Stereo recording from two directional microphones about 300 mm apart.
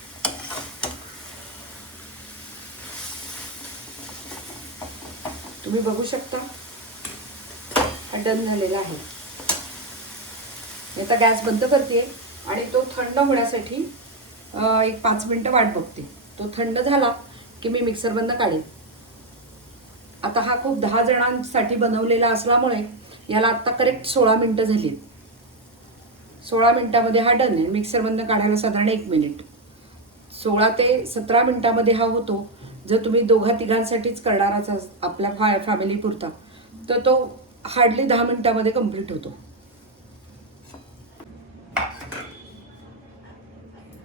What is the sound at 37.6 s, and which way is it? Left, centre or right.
A woman's voice, centre.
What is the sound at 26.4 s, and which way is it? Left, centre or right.
A woman's voice, centre.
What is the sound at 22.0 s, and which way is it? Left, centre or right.
Speech, centre.